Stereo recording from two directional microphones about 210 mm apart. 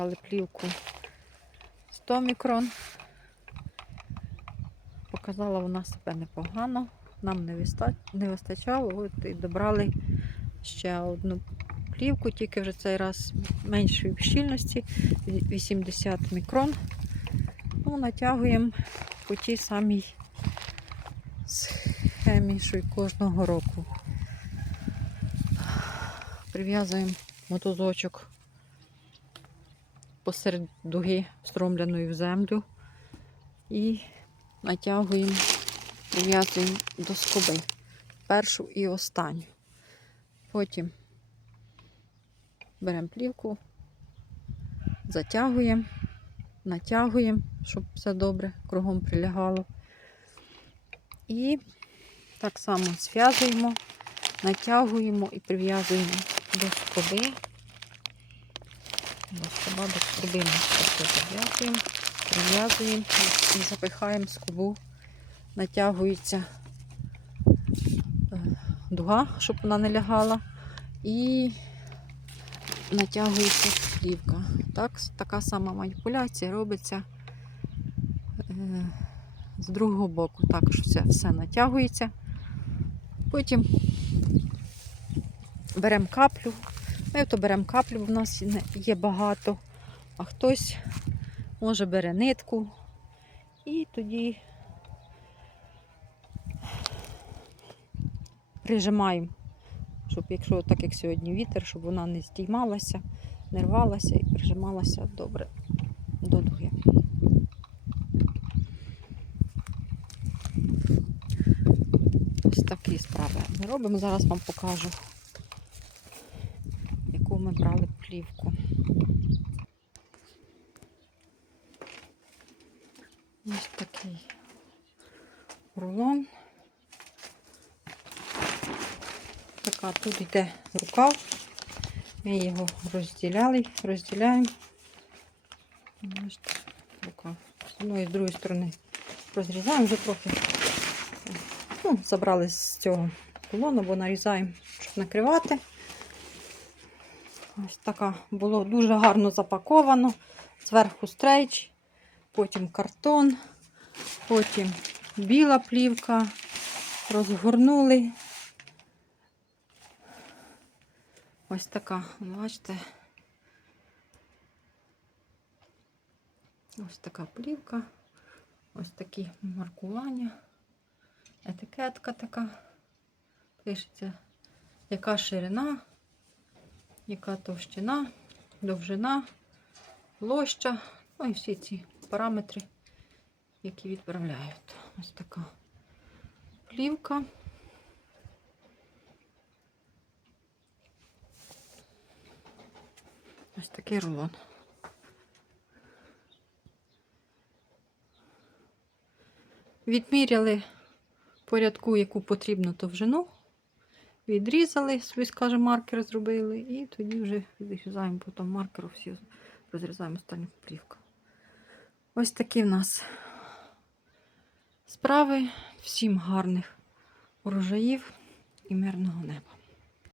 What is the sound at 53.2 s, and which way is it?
Crumpling, centre (ahead or behind).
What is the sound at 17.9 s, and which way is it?
Speech, 15° left (ahead or behind).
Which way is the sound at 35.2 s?
15° right (ahead or behind).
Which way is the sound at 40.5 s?
15° left (ahead or behind).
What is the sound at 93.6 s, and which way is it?
Speech, 10° left (ahead or behind).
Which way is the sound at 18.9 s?
10° right (ahead or behind).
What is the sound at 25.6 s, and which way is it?
Sniff, 15° left (ahead or behind).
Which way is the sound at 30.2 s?
5° left (ahead or behind).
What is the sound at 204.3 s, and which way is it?
Speech, centre (ahead or behind).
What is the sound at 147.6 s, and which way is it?
Speech, 5° left (ahead or behind).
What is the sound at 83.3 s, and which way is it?
Speech, 20° left (ahead or behind).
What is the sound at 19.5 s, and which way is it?
Speech, 10° left (ahead or behind).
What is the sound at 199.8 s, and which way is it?
Speech, centre (ahead or behind).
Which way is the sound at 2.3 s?
5° left (ahead or behind).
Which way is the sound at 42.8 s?
15° left (ahead or behind).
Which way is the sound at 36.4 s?
15° right (ahead or behind).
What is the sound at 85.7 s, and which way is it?
Speech, 15° left (ahead or behind).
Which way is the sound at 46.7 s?
15° left (ahead or behind).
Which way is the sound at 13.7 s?
5° left (ahead or behind).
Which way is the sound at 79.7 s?
15° left (ahead or behind).